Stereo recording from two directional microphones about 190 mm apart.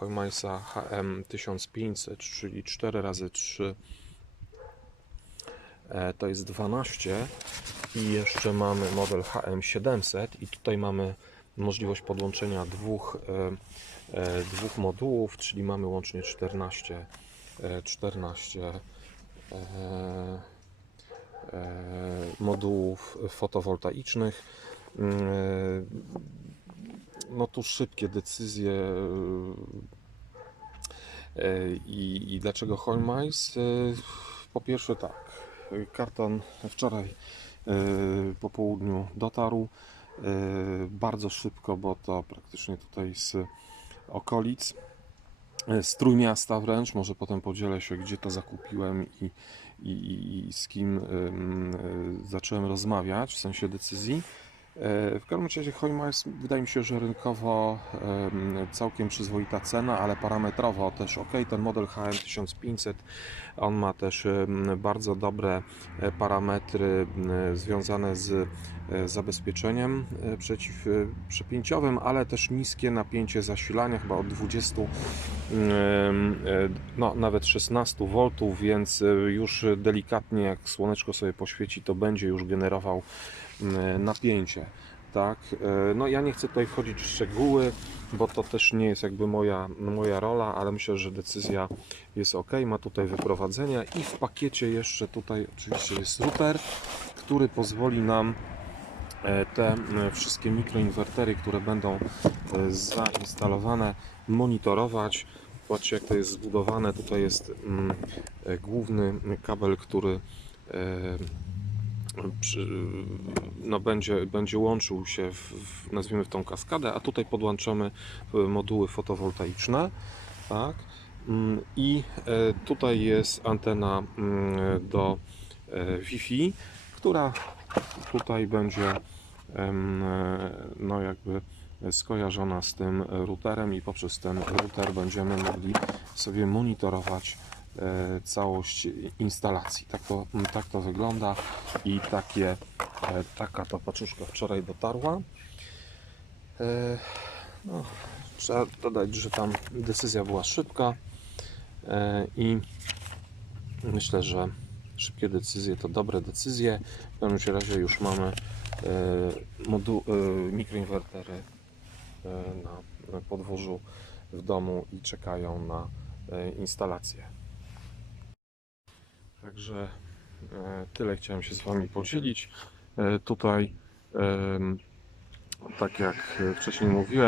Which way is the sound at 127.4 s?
5° right (ahead or behind).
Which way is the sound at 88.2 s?
Centre (ahead or behind).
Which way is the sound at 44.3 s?
15° right (ahead or behind).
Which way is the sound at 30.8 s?
20° right (ahead or behind).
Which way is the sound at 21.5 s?
20° right (ahead or behind).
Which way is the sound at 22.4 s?
20° right (ahead or behind).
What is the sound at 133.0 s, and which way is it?
Speech, 10° right (ahead or behind).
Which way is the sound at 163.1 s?
10° right (ahead or behind).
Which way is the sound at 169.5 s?
5° left (ahead or behind).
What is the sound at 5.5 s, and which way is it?
Speech, 15° right (ahead or behind).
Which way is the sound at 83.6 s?
25° right (ahead or behind).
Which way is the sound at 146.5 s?
15° right (ahead or behind).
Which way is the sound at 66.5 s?
15° right (ahead or behind).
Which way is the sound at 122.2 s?
Centre (ahead or behind).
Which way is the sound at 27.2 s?
20° right (ahead or behind).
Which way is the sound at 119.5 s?
15° right (ahead or behind).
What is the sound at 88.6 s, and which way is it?
Speech, 10° right (ahead or behind).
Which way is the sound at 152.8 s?
40° right (ahead or behind).